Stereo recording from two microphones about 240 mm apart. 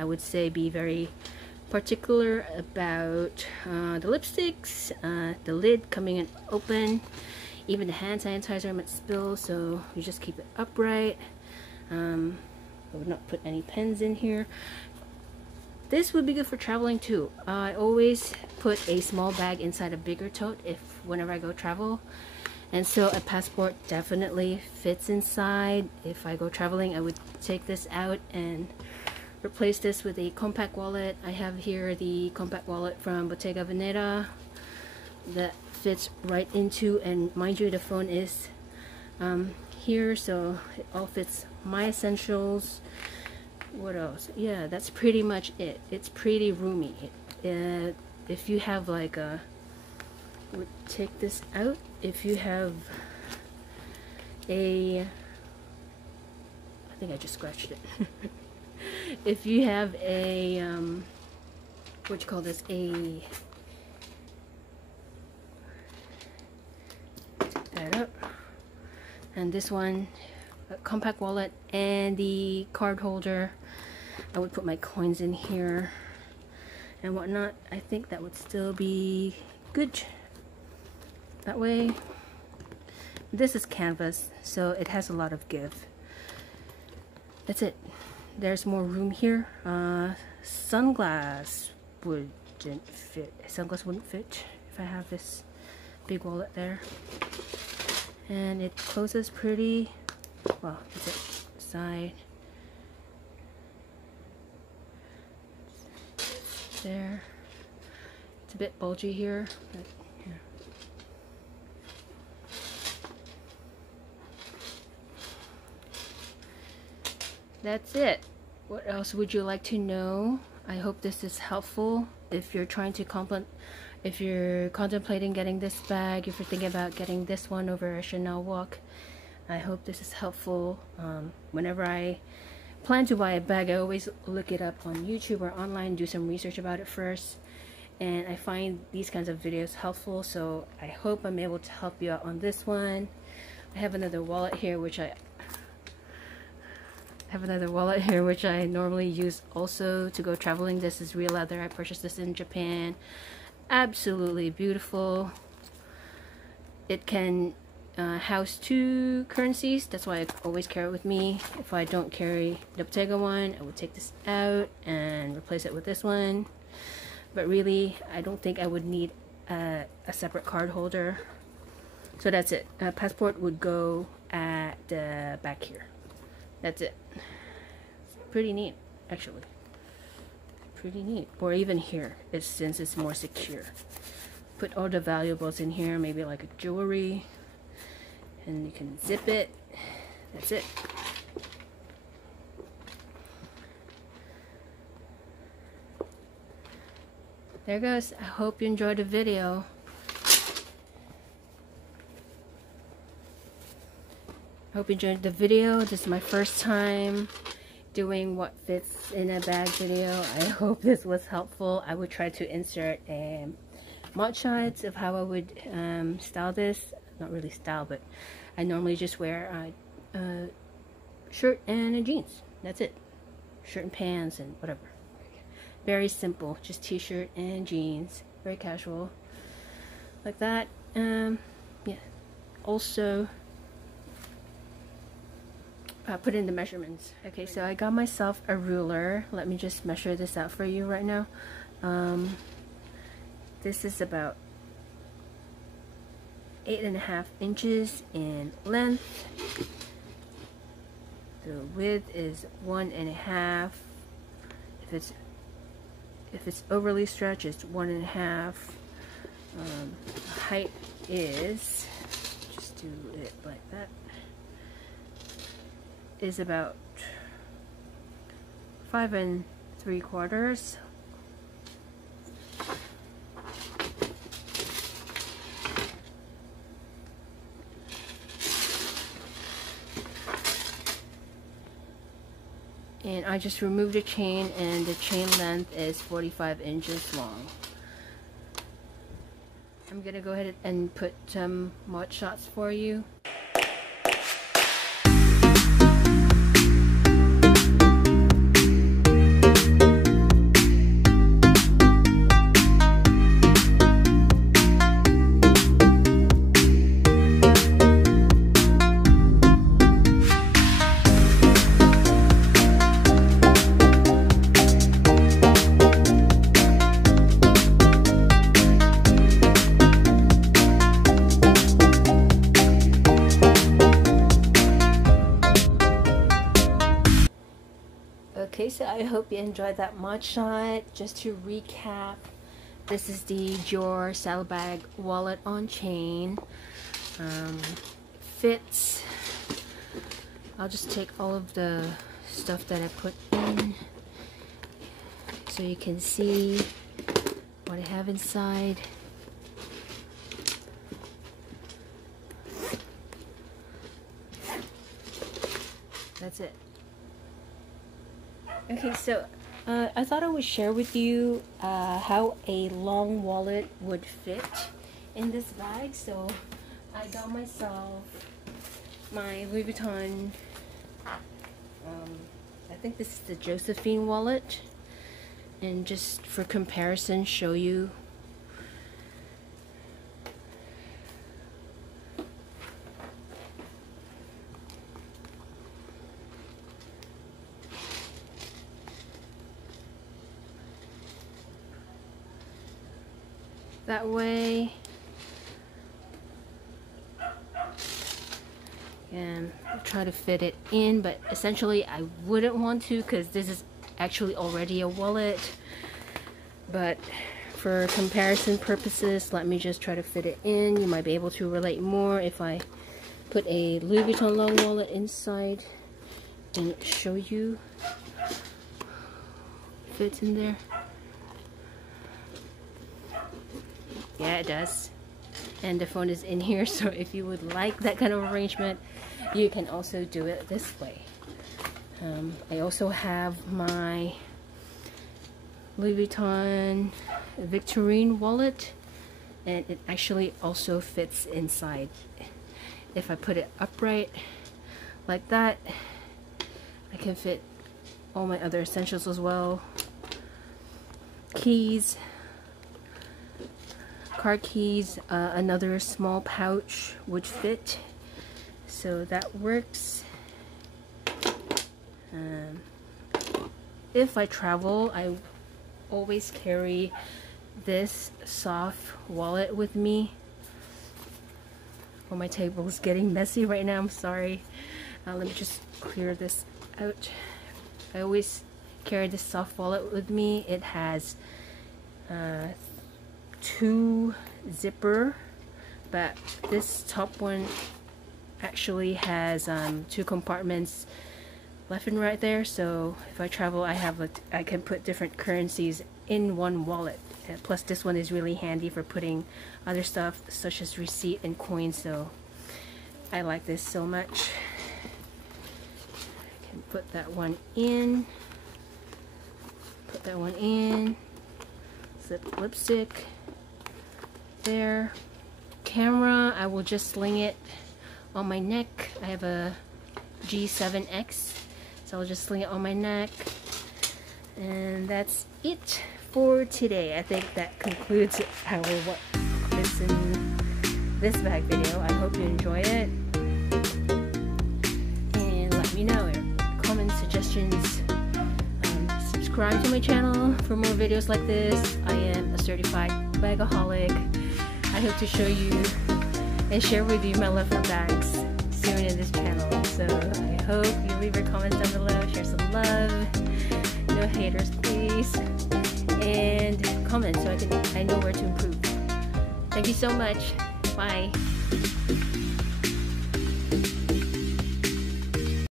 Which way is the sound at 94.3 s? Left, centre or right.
Centre.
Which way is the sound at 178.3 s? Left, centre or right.
Centre.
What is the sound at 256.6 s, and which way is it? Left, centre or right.
Speech, centre.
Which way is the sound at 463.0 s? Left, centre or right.
Centre.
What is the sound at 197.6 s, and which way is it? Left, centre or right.
Speech, centre.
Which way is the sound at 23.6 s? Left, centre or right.
Centre.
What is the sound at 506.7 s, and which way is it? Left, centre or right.
Speech, right.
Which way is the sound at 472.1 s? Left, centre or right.
Centre.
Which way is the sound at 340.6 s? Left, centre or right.
Centre.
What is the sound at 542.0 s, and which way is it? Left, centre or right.
Music, centre.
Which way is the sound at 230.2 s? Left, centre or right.
Centre.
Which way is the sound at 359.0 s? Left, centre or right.
Centre.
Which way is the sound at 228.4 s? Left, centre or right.
Centre.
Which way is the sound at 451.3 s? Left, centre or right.
Centre.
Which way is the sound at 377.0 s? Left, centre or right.
Right.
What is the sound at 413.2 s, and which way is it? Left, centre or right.
Speech, centre.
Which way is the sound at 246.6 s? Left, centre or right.
Centre.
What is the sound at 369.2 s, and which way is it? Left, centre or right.
Speech, centre.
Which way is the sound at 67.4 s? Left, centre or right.
Centre.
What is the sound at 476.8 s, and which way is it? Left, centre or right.
Speech, centre.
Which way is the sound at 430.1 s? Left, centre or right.
Centre.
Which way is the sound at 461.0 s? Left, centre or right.
Centre.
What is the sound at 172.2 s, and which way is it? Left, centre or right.
Speech, centre.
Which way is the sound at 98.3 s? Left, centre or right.
Centre.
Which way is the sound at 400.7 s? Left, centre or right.
Centre.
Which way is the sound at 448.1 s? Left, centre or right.
Centre.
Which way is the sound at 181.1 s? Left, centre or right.
Centre.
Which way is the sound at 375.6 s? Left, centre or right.
Right.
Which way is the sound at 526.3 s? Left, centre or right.
Centre.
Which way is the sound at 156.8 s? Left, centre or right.
Centre.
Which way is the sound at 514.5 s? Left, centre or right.
Centre.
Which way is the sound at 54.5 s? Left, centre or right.
Centre.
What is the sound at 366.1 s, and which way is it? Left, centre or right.
A woman's voice, right.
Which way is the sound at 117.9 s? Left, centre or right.
Centre.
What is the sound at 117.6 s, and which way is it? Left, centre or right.
Speech, centre.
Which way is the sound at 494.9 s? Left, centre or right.
Centre.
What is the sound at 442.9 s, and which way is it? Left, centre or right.
Speech, right.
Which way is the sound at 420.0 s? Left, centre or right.
Right.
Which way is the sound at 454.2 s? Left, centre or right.
Centre.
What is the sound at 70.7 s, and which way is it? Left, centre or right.
Speech, centre.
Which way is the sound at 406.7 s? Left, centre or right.
Centre.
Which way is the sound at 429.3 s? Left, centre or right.
Centre.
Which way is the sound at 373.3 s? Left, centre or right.
Centre.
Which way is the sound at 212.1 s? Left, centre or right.
Centre.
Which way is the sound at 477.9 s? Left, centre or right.
Centre.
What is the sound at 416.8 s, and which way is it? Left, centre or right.
Speech, centre.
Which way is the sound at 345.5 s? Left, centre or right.
Centre.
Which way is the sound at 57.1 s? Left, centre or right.
Centre.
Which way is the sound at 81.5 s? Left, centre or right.
Centre.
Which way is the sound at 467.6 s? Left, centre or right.
Centre.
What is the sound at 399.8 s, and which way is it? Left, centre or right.
Speech, centre.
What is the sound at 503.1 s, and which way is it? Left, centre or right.
Speech, centre.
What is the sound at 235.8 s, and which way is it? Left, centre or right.
Speech, centre.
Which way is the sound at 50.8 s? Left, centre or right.
Centre.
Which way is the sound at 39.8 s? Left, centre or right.
Centre.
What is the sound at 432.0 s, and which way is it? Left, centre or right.
Speech, centre.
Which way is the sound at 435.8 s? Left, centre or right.
Centre.